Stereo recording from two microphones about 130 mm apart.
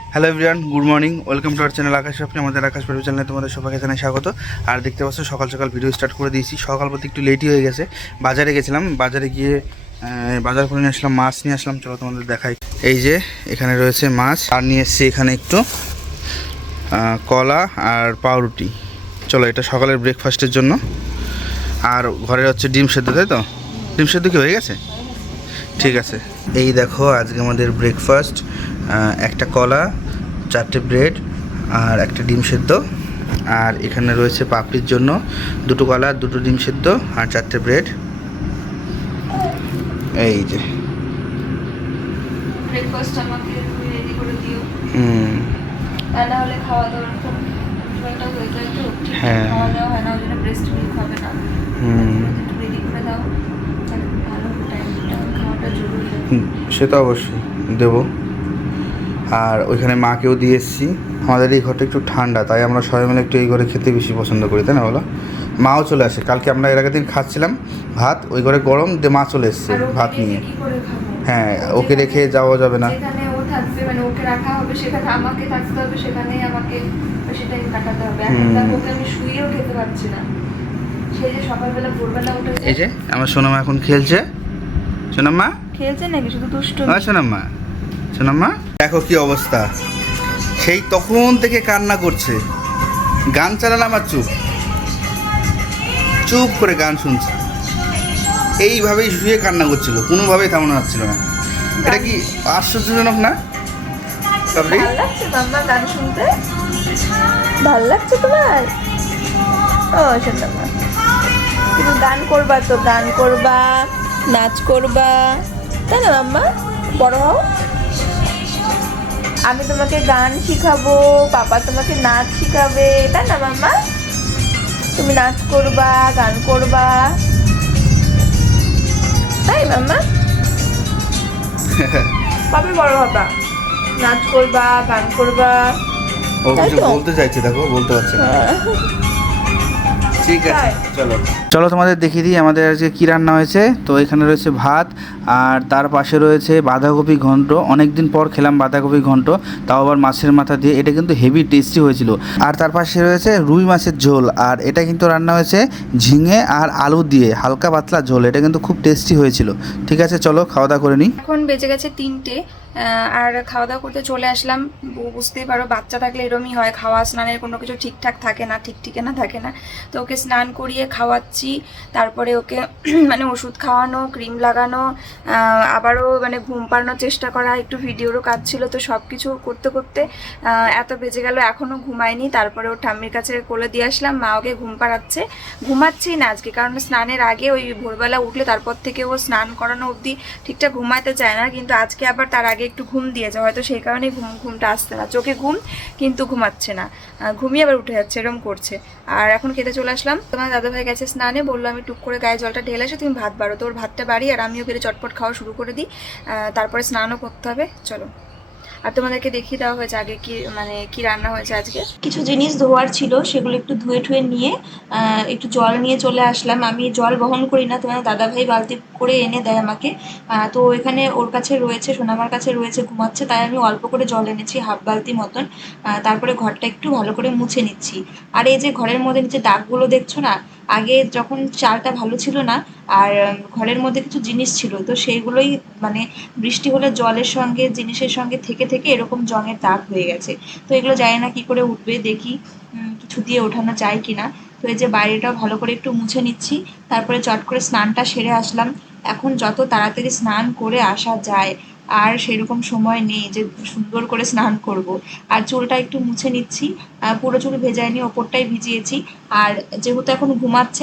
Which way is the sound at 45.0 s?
20° left (ahead or behind).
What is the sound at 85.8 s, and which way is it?
Speech, 15° right (ahead or behind).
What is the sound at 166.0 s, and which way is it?
A woman's voice, 10° left (ahead or behind).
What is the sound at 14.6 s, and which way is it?
Speech, 25° left (ahead or behind).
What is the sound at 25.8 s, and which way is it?
Speech, 15° left (ahead or behind).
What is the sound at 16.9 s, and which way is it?
Speech, 15° left (ahead or behind).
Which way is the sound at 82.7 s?
35° left (ahead or behind).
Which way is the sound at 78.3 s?
25° left (ahead or behind).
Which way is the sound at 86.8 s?
25° left (ahead or behind).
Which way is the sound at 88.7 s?
5° right (ahead or behind).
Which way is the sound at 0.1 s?
5° left (ahead or behind).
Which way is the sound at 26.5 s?
25° left (ahead or behind).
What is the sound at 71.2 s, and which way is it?
Speech, 20° left (ahead or behind).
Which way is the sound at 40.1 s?
25° left (ahead or behind).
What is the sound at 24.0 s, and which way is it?
Speech, 5° left (ahead or behind).